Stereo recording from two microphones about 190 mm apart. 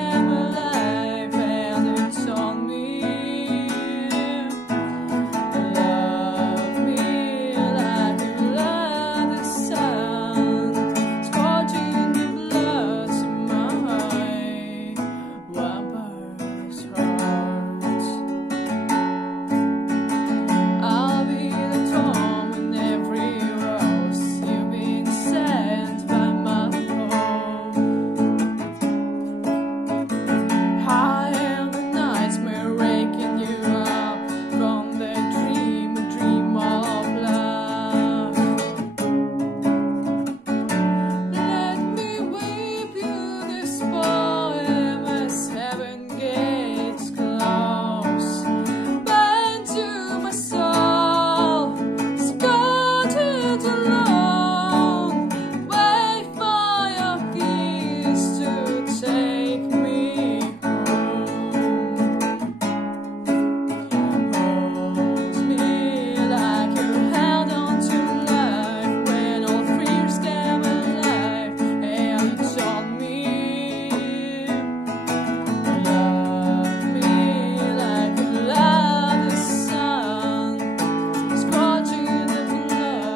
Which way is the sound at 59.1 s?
5° left (ahead or behind).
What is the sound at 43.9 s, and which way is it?
Music, 5° left (ahead or behind).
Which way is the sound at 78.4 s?
5° left (ahead or behind).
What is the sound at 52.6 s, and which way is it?
Music, centre (ahead or behind).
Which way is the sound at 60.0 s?
35° left (ahead or behind).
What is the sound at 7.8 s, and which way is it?
Music, 5° left (ahead or behind).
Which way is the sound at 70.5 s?
10° left (ahead or behind).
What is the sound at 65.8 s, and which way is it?
Music, 5° left (ahead or behind).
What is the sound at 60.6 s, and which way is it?
Music, 15° left (ahead or behind).